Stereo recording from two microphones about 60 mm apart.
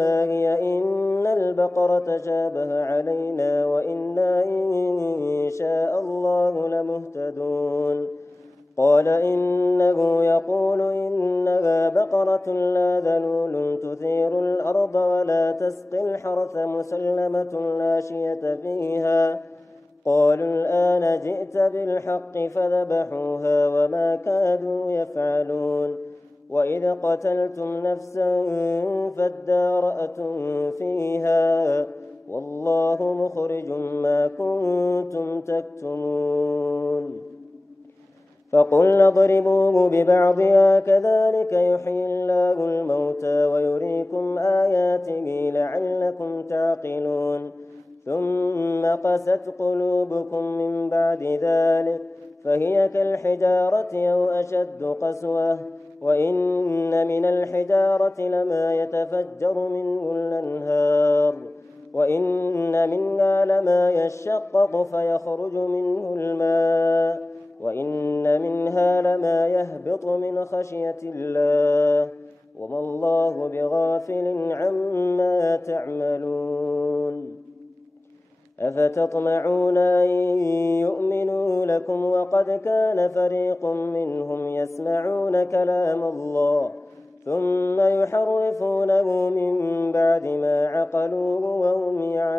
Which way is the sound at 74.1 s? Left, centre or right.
Left.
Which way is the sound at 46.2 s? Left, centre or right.
Left.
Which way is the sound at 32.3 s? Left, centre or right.
Left.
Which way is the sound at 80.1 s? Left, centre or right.
Left.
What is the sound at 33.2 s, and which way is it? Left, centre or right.
Mantra, left.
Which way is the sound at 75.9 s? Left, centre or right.
Left.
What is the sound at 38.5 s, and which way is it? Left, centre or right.
Mantra, left.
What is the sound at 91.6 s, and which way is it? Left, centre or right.
Mantra, left.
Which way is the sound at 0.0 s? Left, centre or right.
Left.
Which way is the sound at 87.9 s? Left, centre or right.
Left.